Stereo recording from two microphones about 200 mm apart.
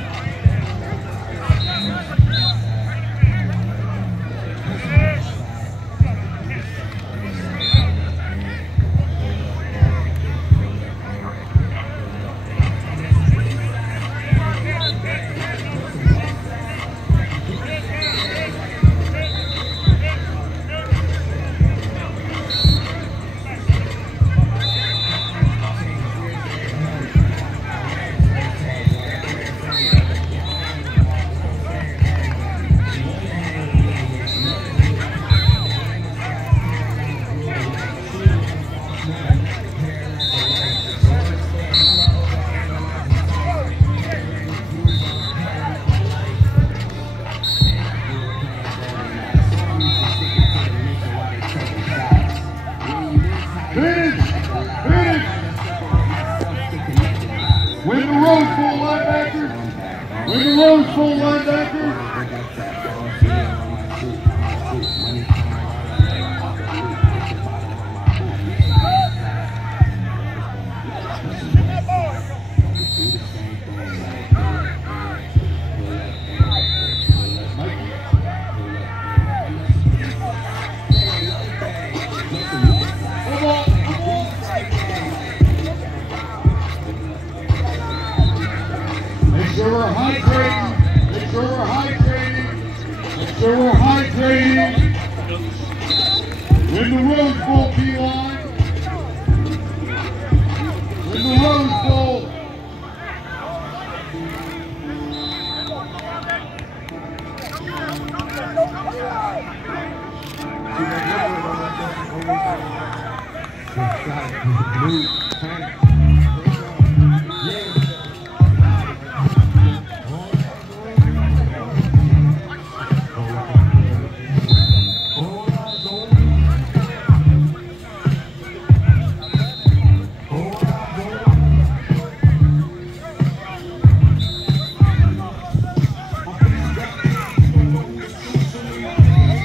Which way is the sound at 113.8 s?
Centre (ahead or behind).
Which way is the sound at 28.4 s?
Centre (ahead or behind).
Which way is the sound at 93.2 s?
Centre (ahead or behind).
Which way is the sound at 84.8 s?
Centre (ahead or behind).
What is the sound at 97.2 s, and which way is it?
Speech, centre (ahead or behind).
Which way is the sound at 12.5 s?
Centre (ahead or behind).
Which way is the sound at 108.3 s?
Centre (ahead or behind).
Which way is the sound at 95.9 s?
Centre (ahead or behind).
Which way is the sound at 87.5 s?
Centre (ahead or behind).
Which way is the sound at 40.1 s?
Centre (ahead or behind).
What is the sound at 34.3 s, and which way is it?
Music, centre (ahead or behind).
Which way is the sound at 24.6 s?
Centre (ahead or behind).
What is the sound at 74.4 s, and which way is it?
Music, centre (ahead or behind).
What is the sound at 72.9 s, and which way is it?
Basketball bounce, 35° right (ahead or behind).